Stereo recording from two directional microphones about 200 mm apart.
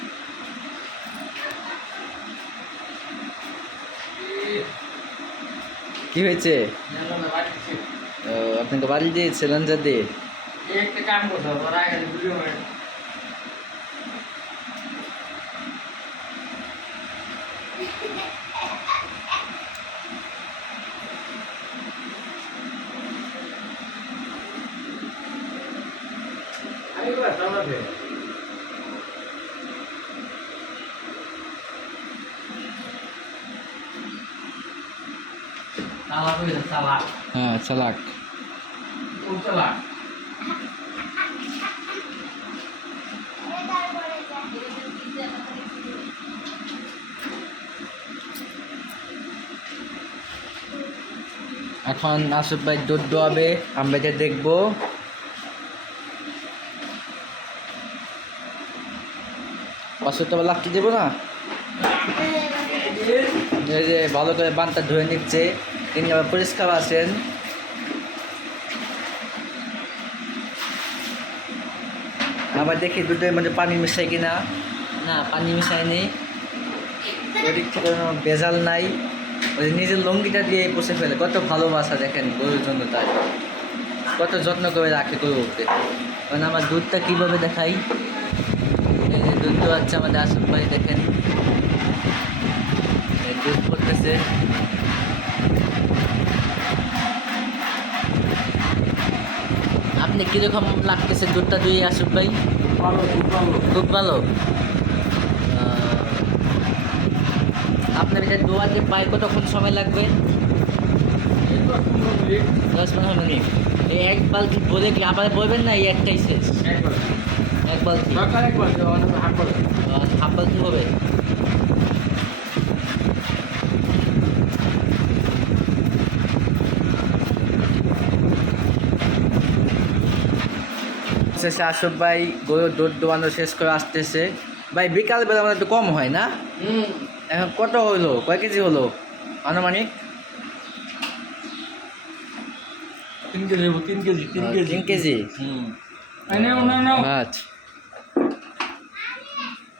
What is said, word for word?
কি হয়েছে? আপনাকে বাড়ি দিয়েছে লঞ্চার দিয়ে? একটা কাম করতে হবে, হ্যাঁ চালাক চালাক এখন আসিফ ভাই দুধ দোয়াবে, আমরা যে দেখবো। অসুখটা লাগতে দেবো না, এই যে ভালো করে বানটা ধুয়ে নিচ্ছে, তিনি আবার পরিষ্কার আছেন। আবার দেখি দুধের মধ্যে পানি মিশাই কিনা, না পানি মিশায়নি, ওদিক থেকে কোনো ভেজাল নাই। ওই নিজের লঙ্গিটা দিয়ে পুষে ফেলে, কত ভালোবাসা দেখেন গরুর জন্য, তাই কত যত্ন করে রাখে গরুকে। কারণ আমার দুধটা কীভাবে দেখাই, এই যে দুধ দোয়াচ্ছে আমাদের আসিফ ভাই, দেখেন দুধ পড়তেছে। আপনি কীরকম লাগতেছে দুধটা দুই আসিফ ভাই? ভালো, খুব ভালো, খুব ভালো। আপনার এটা দোয়াতে পায়ে কতক্ষণ সময় লাগবে? দশ পনেরো মিনিট। এই এক বালতি বলে কি আবার বলবেন না এই একটাই শেষ? এক বালতি, হাফ বালতি হবে। শেষে আসিফ ভাই গরুর দুধ দোয়ানো শেষ করে আসতেছে। ভাই বিকালবেলা আমাদের একটু কম হয় না? এখন কত হলো, কয় কেজি হলো আনুমানিক? তিন কেজি তিন কেজি তিন কেজি তিন কেজি আচ্ছা।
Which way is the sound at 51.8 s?
25° right (ahead or behind).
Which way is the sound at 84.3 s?
20° right (ahead or behind).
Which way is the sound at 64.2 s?
20° right (ahead or behind).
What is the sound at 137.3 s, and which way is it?
A man's voice, 15° right (ahead or behind).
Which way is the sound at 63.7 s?
20° right (ahead or behind).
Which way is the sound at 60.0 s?
20° right (ahead or behind).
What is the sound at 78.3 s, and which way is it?
A man's voice, 15° right (ahead or behind).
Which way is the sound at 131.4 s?
10° right (ahead or behind).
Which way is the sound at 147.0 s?
10° right (ahead or behind).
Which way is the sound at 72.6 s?
10° right (ahead or behind).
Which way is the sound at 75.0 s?
20° left (ahead or behind).